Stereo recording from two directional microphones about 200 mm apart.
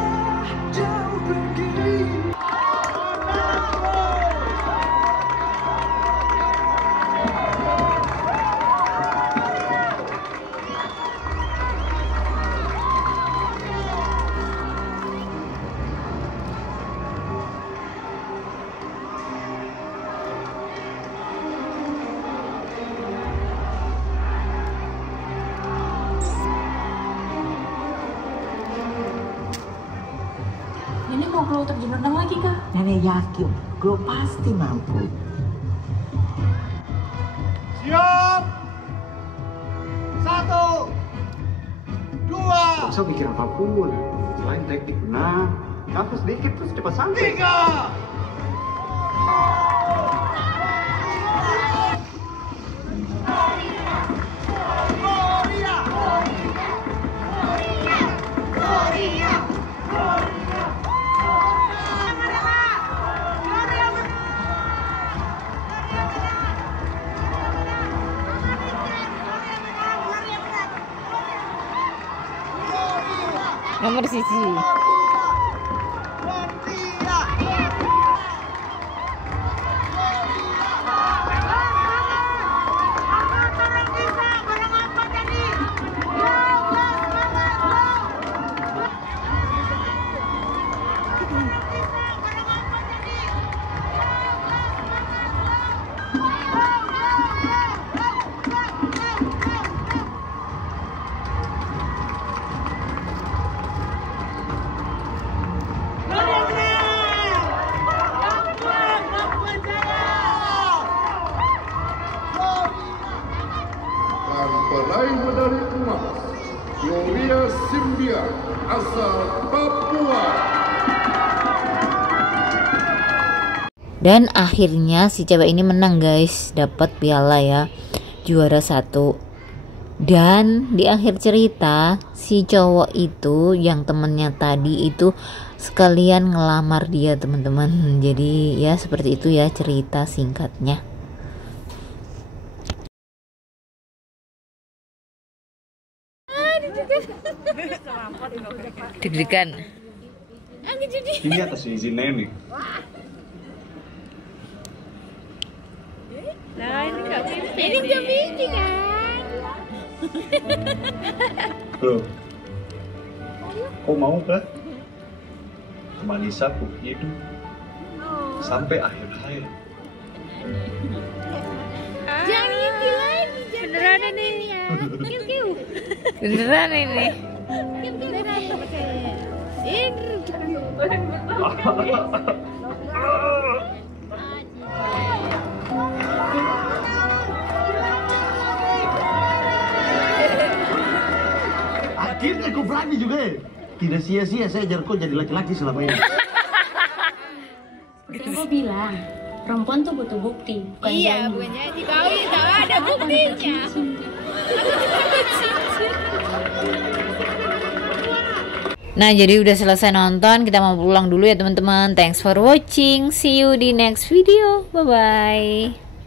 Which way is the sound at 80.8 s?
5° right (ahead or behind).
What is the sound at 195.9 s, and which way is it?
Snicker, 10° right (ahead or behind).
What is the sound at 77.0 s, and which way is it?
Music, 5° right (ahead or behind).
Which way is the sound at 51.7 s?
5° right (ahead or behind).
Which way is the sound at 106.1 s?
5° right (ahead or behind).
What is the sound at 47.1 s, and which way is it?
Speech, 5° right (ahead or behind).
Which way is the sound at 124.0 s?
30° left (ahead or behind).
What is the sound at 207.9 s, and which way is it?
Run, 15° right (ahead or behind).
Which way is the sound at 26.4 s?
5° right (ahead or behind).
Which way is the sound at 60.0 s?
5° right (ahead or behind).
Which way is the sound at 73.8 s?
30° right (ahead or behind).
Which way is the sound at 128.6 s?
25° left (ahead or behind).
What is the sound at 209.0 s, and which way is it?
A woman's voice, 35° left (ahead or behind).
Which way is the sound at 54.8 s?
5° right (ahead or behind).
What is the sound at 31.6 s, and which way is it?
A woman's voice, 20° right (ahead or behind).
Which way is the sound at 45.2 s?
20° right (ahead or behind).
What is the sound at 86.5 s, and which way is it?
Run, 5° right (ahead or behind).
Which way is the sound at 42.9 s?
20° right (ahead or behind).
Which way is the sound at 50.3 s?
5° right (ahead or behind).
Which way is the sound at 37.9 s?
5° right (ahead or behind).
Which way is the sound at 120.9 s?
5° right (ahead or behind).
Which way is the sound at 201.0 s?
60° right (ahead or behind).